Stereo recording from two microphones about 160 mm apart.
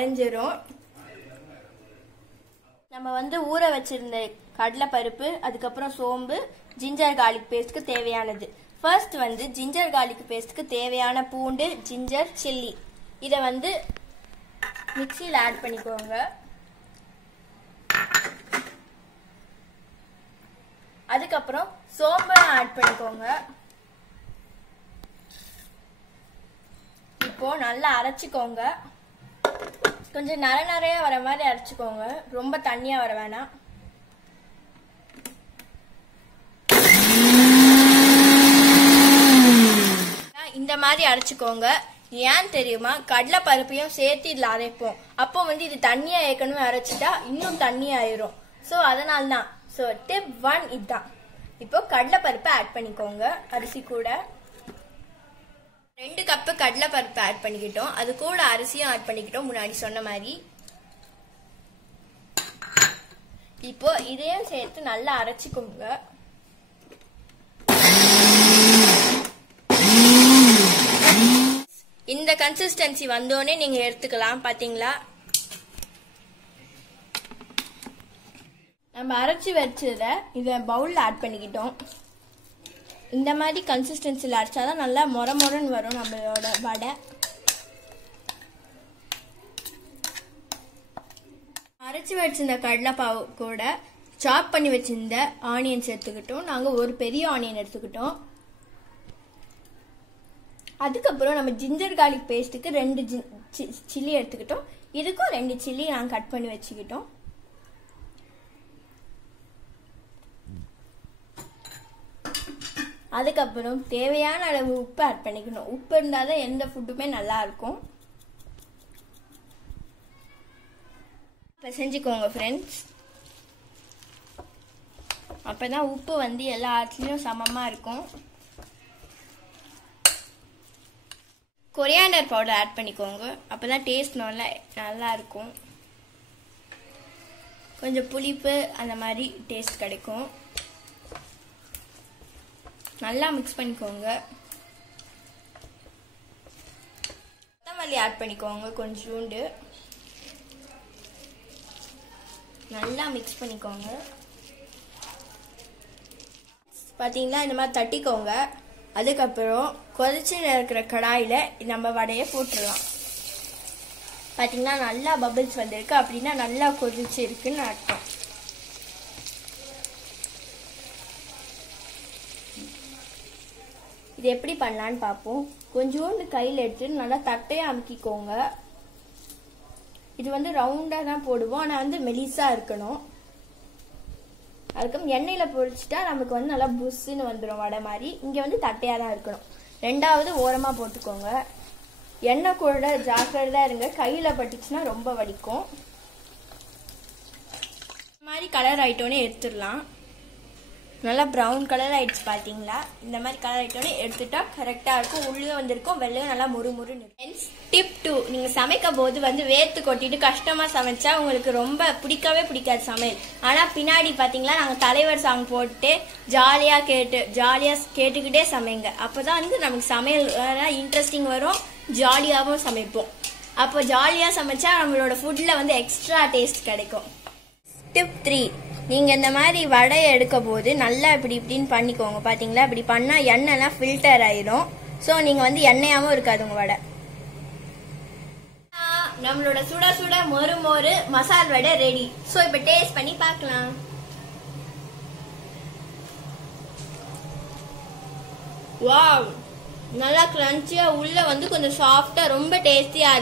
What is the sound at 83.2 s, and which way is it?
A woman's voice, 5° left (ahead or behind).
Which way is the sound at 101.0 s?
25° left (ahead or behind).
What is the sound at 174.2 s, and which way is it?
Speech, 5° right (ahead or behind).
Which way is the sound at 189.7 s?
10° right (ahead or behind).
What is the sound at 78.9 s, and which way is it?
A woman's voice, centre (ahead or behind).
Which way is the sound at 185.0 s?
5° left (ahead or behind).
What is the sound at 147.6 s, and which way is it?
A woman's voice, 10° right (ahead or behind).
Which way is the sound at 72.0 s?
Centre (ahead or behind).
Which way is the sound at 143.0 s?
10° right (ahead or behind).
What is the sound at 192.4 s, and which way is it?
Speech, 20° left (ahead or behind).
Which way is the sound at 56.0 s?
10° right (ahead or behind).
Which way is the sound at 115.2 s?
20° left (ahead or behind).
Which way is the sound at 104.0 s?
20° left (ahead or behind).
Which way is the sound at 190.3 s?
15° left (ahead or behind).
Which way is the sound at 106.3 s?
30° left (ahead or behind).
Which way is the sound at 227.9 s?
Centre (ahead or behind).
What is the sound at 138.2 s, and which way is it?
A woman's voice, 15° right (ahead or behind).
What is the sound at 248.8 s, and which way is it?
A woman's voice, 40° right (ahead or behind).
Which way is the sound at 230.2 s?
5° left (ahead or behind).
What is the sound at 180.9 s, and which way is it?
Speech, 10° right (ahead or behind).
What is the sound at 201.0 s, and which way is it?
A woman's voice, centre (ahead or behind).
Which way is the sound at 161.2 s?
10° right (ahead or behind).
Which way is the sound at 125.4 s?
Centre (ahead or behind).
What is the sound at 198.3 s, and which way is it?
A woman's voice, 10° right (ahead or behind).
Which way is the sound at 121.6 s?
Centre (ahead or behind).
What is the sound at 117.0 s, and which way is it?
A woman's voice, 30° left (ahead or behind).